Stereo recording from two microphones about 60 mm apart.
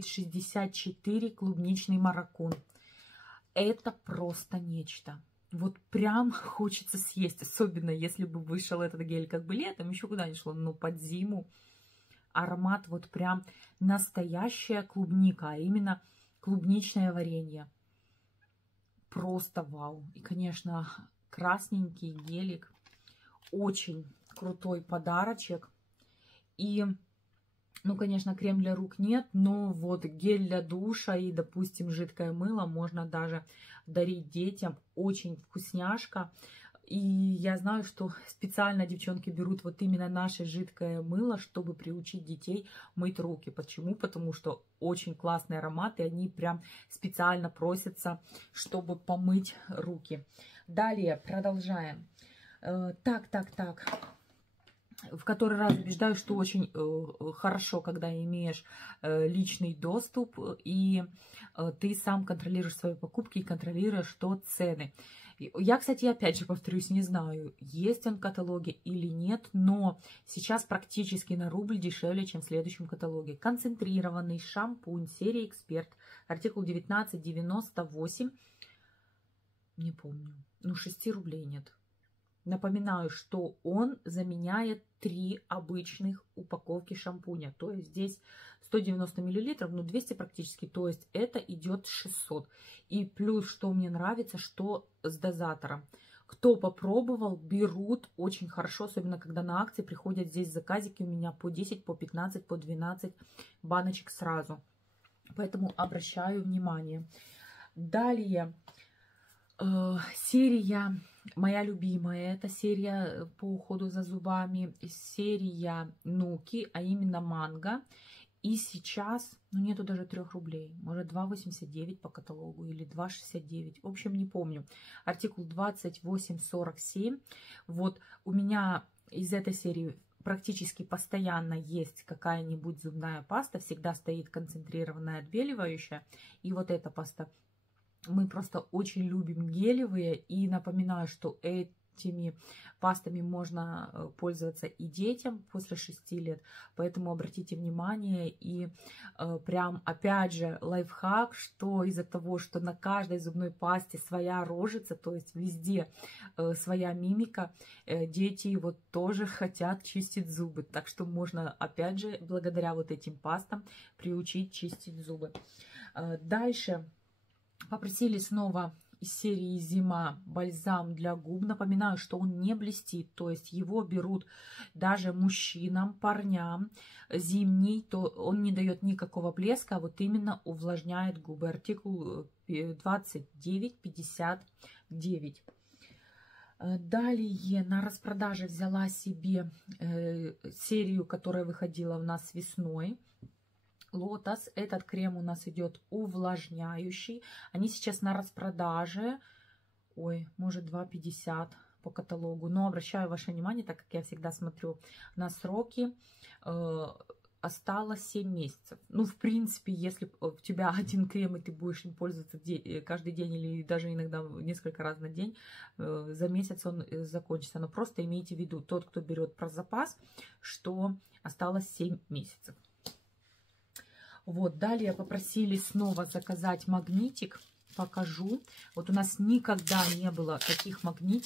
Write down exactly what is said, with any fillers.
шестьдесят четыре клубничный маракон. Это просто нечто. Вот прям хочется съесть, особенно если бы вышел этот гель как бы летом, еще куда ни шло, но под зиму. Аромат вот прям настоящая клубника, а именно клубничное варенье. Просто вау. И, конечно, красненький гелик. Очень крутой подарочек. И, ну, конечно, крем для рук нет, но вот гель для душа и, допустим, жидкое мыло можно даже дарить детям. Очень вкусняшка. И я знаю, что специально девчонки берут вот именно наше жидкое мыло, чтобы приучить детей мыть руки. Почему? Потому что очень классный аромат, и они прям специально просятся, чтобы помыть руки. Далее продолжаем. Так, так, так. В который раз убеждаю, что очень э, хорошо, когда имеешь э, личный доступ, и э, ты сам контролируешь свои покупки и контролируешь, что цены. Я, кстати, опять же повторюсь, не знаю, есть он в каталоге или нет, но сейчас практически на рубль дешевле, чем в следующем каталоге. Концентрированный шампунь серии Эксперт, артикул девятнадцать девяносто восемь, не помню, ну шесть рублей нет. Напоминаю, что он заменяет три обычных упаковки шампуня. То есть здесь сто девяносто миллилитров, ну двести практически. То есть это идет шестьсот. И плюс, что мне нравится, что с дозатором. Кто попробовал, берут очень хорошо. Особенно, когда на акции приходят здесь заказики у меня по десять, по пятнадцать, по двенадцать баночек сразу. Поэтому обращаю внимание. Далее э, серия... Моя любимая, это серия по уходу за зубами, серия Нуки, а именно манго. И сейчас, ну нету даже трёх рублей, может два восемьдесят девять по каталогу или два шестьдесят девять, в общем не помню. Артикул двадцать восемь сорок семь. Вот у меня из этой серии практически постоянно есть какая-нибудь зубная паста, всегда стоит концентрированная отбеливающая. И вот эта паста. Мы просто очень любим гелевые, и напоминаю, что этими пастами можно пользоваться и детям после шести лет, поэтому обратите внимание. И э, прям опять же лайфхак, что из-за того, что на каждой зубной пасте своя рожица, то есть везде э, своя мимика, э, дети вот тоже хотят чистить зубы, так что можно опять же благодаря вот этим пастам приучить чистить зубы. Э, дальше. Попросили снова из серии «Зима» бальзам для губ. Напоминаю, что он не блестит, то есть его берут даже мужчинам, парням. Зимний, то он не дает никакого блеска, а вот именно увлажняет губы. Артикул двадцать девять пятьдесят девять. Далее на распродаже взяла себе э, серию, которая выходила у нас весной. Лотос. Этот крем у нас идет увлажняющий. Они сейчас на распродаже. Ой, может два пятьдесят по каталогу. Но обращаю ваше внимание, так как я всегда смотрю на сроки. Э, осталось семь месяцев. Ну, в принципе, если у тебя один крем, и ты будешь им пользоваться каждый день или даже иногда несколько раз на день, э, за месяц он закончится. Но просто имейте в виду, тот, кто берет про запас, что осталось семь месяцев. Вот, далее попросили снова заказать магнитик. Покажу. Вот у нас никогда не было таких магнитиков.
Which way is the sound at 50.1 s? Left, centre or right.
Centre.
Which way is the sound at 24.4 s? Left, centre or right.
Left.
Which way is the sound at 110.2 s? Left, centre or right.
Centre.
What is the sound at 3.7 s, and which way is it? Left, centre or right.
Speech, centre.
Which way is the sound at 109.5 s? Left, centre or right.
Left.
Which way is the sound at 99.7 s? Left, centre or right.
Left.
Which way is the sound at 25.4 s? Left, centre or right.
Left.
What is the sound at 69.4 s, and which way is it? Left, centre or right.
Speech, left.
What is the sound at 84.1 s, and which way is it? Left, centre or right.
Speech, centre.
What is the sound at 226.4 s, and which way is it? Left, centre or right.
Speech, centre.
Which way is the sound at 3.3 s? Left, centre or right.
Left.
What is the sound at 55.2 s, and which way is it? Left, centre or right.
Speech, left.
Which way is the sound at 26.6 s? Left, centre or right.
Centre.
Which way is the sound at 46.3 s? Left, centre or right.
Left.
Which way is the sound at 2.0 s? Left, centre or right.
Left.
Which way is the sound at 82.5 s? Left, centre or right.
Left.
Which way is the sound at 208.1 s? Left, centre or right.
Centre.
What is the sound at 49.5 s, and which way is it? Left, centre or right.
Speech, left.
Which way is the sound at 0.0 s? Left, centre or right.
Centre.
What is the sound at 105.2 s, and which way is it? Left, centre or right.
Speech, left.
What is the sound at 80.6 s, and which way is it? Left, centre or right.
Speech, left.